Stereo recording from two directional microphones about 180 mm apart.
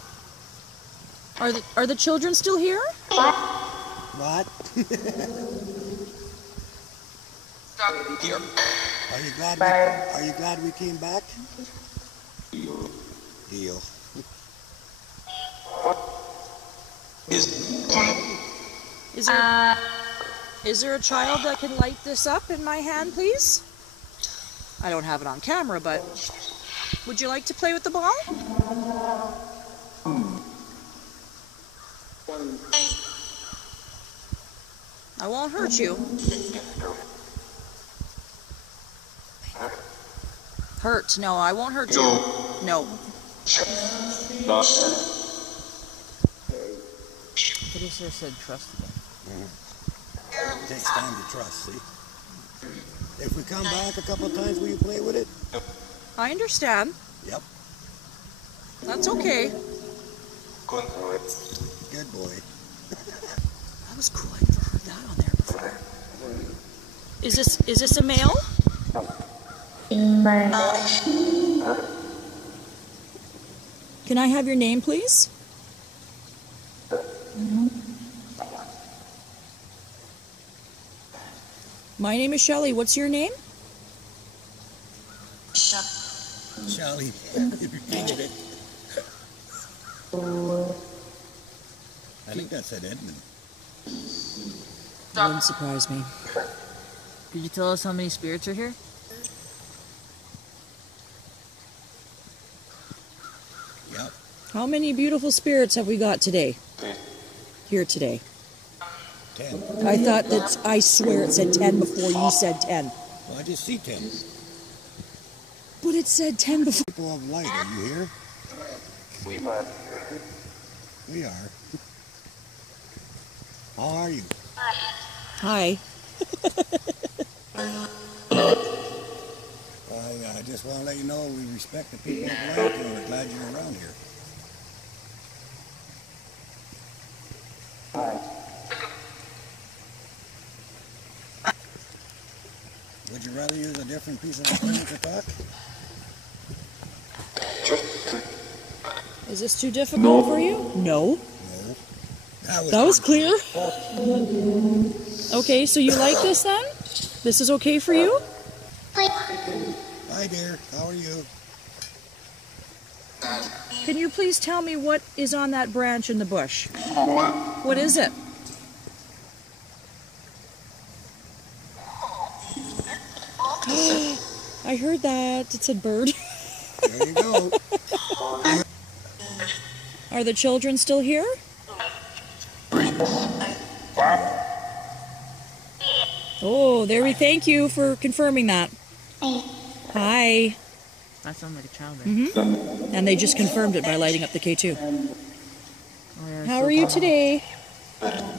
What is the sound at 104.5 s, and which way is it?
Speech, 30° right (ahead or behind).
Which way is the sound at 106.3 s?
30° right (ahead or behind).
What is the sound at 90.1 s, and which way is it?
Crow, 10° right (ahead or behind).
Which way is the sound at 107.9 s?
30° right (ahead or behind).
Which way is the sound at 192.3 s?
Centre (ahead or behind).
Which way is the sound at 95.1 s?
30° right (ahead or behind).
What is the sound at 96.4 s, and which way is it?
Dog, 15° right (ahead or behind).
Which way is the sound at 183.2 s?
15° right (ahead or behind).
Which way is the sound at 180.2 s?
45° right (ahead or behind).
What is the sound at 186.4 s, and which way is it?
Speech, 25° right (ahead or behind).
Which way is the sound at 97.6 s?
20° left (ahead or behind).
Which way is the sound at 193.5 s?
20° right (ahead or behind).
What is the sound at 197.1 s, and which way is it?
Speech, centre (ahead or behind).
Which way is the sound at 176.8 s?
45° right (ahead or behind).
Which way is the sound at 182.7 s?
15° right (ahead or behind).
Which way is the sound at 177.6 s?
5° right (ahead or behind).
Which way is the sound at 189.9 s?
35° right (ahead or behind).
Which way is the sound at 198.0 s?
25° right (ahead or behind).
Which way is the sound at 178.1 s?
Centre (ahead or behind).